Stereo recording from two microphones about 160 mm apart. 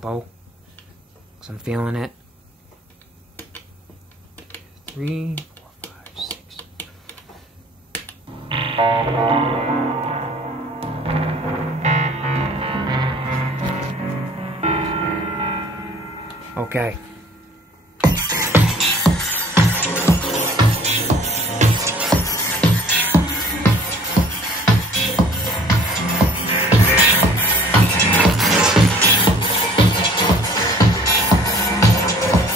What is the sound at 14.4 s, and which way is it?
Music, 40° right (ahead or behind).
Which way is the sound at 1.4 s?
5° right (ahead or behind).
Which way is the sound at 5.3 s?
10° left (ahead or behind).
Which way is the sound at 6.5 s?
10° left (ahead or behind).